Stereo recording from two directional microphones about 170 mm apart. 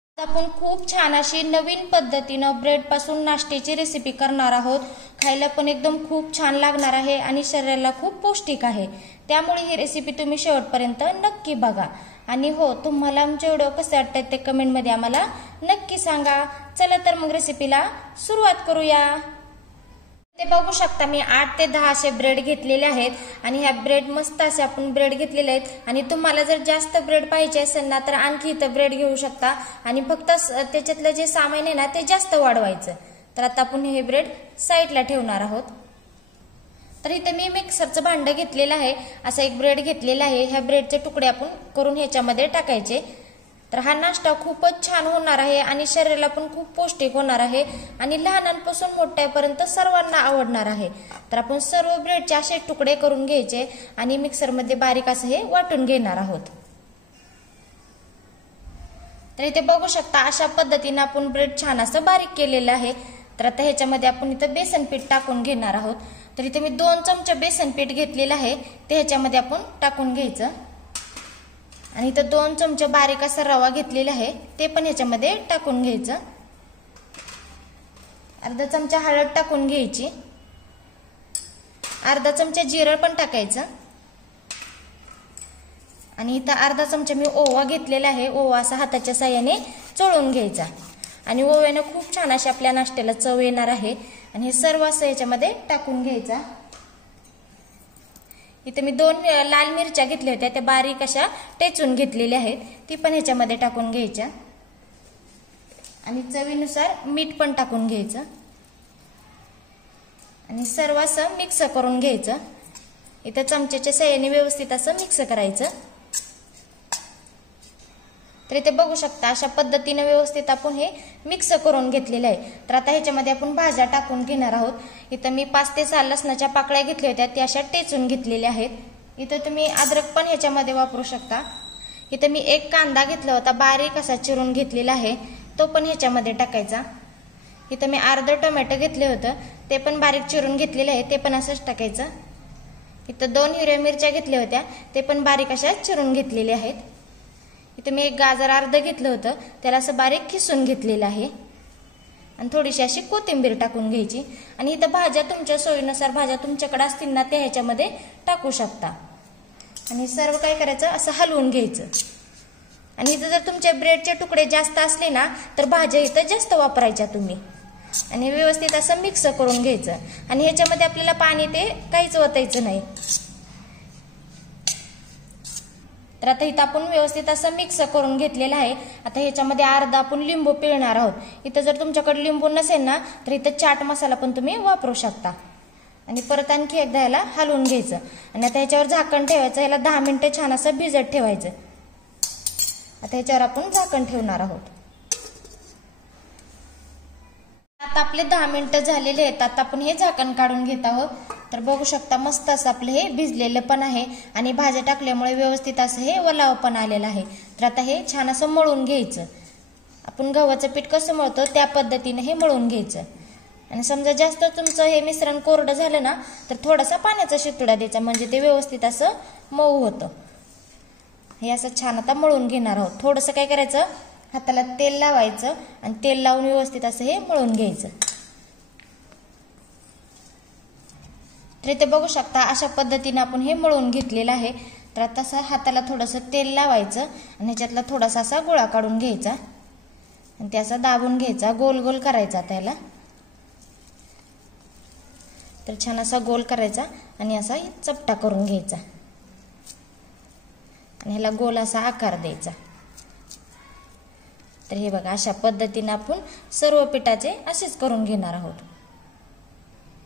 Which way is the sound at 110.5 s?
60° left (ahead or behind).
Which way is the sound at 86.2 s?
55° left (ahead or behind).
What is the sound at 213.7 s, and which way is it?
A woman's voice, 40° left (ahead or behind).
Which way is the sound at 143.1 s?
55° left (ahead or behind).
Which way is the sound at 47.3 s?
50° left (ahead or behind).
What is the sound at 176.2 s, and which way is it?
A woman's voice, 50° left (ahead or behind).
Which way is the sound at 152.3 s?
55° left (ahead or behind).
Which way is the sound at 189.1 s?
45° left (ahead or behind).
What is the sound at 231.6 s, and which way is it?
A woman's voice, 40° left (ahead or behind).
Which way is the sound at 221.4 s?
40° left (ahead or behind).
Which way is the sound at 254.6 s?
50° left (ahead or behind).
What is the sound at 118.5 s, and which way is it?
A woman's voice, 50° left (ahead or behind).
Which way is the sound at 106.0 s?
60° left (ahead or behind).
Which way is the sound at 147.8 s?
55° left (ahead or behind).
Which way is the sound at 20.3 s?
50° left (ahead or behind).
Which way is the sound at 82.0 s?
55° left (ahead or behind).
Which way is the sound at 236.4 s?
45° left (ahead or behind).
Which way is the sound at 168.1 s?
50° left (ahead or behind).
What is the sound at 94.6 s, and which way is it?
A woman's voice, 55° left (ahead or behind).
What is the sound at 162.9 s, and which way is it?
A woman's voice, 50° left (ahead or behind).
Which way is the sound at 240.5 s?
45° left (ahead or behind).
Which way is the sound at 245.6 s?
45° left (ahead or behind).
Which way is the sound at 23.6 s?
50° left (ahead or behind).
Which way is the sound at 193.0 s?
45° left (ahead or behind).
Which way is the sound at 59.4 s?
50° left (ahead or behind).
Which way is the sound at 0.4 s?
40° left (ahead or behind).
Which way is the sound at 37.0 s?
55° left (ahead or behind).